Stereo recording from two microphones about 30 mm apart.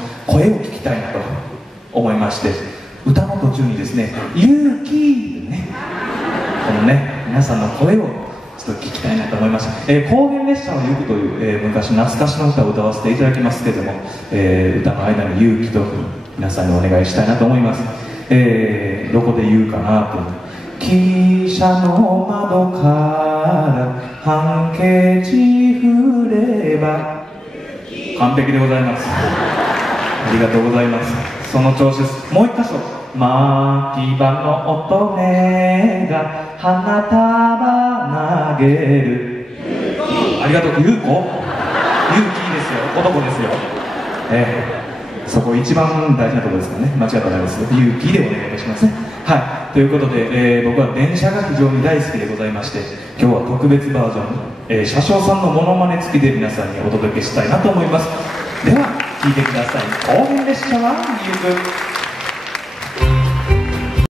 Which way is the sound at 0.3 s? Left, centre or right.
Right.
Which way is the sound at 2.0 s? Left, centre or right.
Centre.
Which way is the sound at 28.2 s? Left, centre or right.
Centre.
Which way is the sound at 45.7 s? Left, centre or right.
Centre.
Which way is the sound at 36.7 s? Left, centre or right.
Right.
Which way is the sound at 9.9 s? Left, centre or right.
Right.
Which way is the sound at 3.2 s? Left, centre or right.
Centre.